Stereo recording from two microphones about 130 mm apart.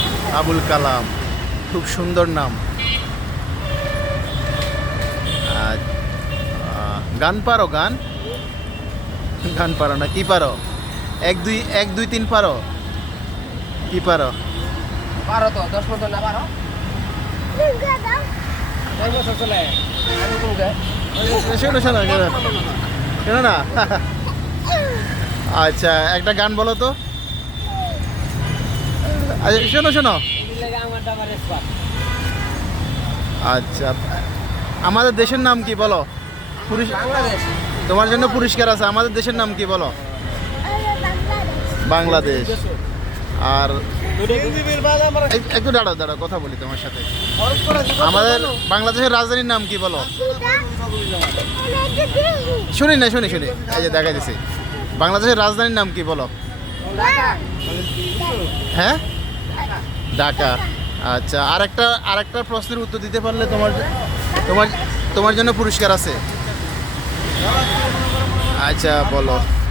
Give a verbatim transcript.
আবুল কালাম, খুব সুন্দর নাম। গান পারো? গান গান পারো না? কি পারো? এক দুই এক দুই তিন পারো? কি পারো? পারো তো দশ বছর না পারো? কেন না? আচ্ছা, একটা গান বলো তো। আচ্ছা শোনো শোনো আচ্ছা, আমাদের দেশের নাম কি বলো? তোমার জন্য পুরস্কার আছে। আমাদের দেশের নাম কি বলো? বাংলাদেশ। আর একটু দাঁড়াও দাঁড়াও কথা বলি তোমার সাথে। আমাদের বাংলাদেশের রাজধানীর নাম কি বলো? শুনি না, শুনি শুনি এই যে দেখা দিছি। বাংলাদেশের রাজধানীর নাম কি বলো? হ্যাঁ, ঢাকা। আচ্ছা, আর একটা আর একটা প্রশ্নের উত্তর দিতে পারলে তোমার তোমার তোমার জন্য পুরস্কার আছে। আচ্ছা বলো।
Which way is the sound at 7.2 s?
5° right (ahead or behind).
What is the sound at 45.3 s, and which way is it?
Speech, 20° right (ahead or behind).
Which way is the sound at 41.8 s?
15° right (ahead or behind).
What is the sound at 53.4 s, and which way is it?
A man's voice, 20° right (ahead or behind).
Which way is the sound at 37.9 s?
10° right (ahead or behind).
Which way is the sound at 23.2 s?
15° right (ahead or behind).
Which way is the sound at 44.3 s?
90° left.